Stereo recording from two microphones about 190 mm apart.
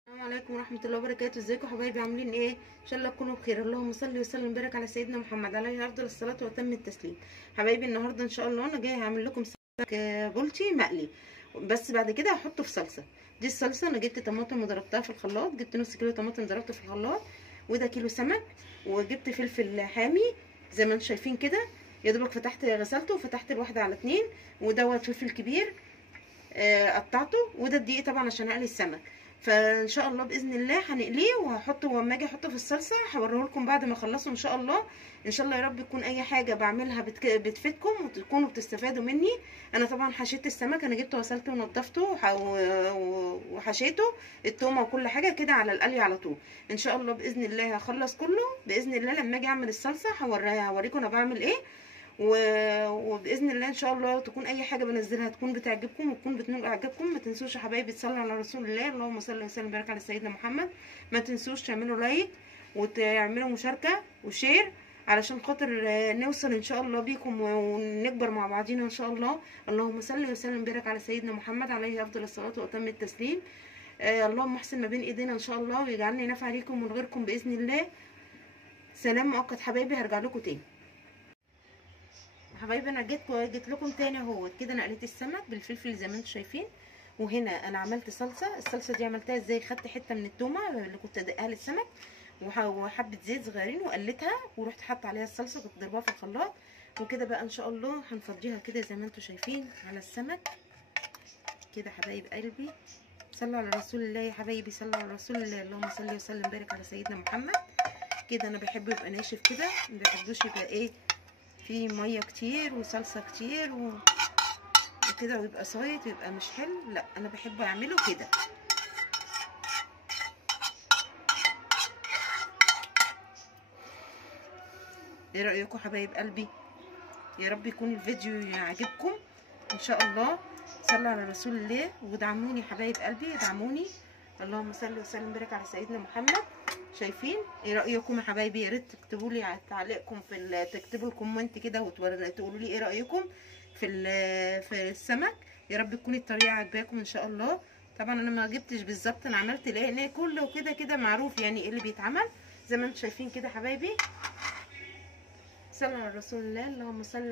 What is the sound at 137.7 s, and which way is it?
Speech, 70° left (ahead or behind).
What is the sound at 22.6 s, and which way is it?
A woman's voice, 55° left (ahead or behind).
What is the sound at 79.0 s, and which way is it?
Speech, 55° left (ahead or behind).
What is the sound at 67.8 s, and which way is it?
Speech, 55° left (ahead or behind).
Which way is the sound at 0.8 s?
60° left (ahead or behind).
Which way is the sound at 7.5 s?
60° left (ahead or behind).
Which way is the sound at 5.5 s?
60° left (ahead or behind).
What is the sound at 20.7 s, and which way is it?
Speech, 50° left (ahead or behind).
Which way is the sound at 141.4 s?
65° left (ahead or behind).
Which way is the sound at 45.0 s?
60° left (ahead or behind).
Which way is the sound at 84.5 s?
60° left (ahead or behind).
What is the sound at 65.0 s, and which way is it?
Speech, 55° left (ahead or behind).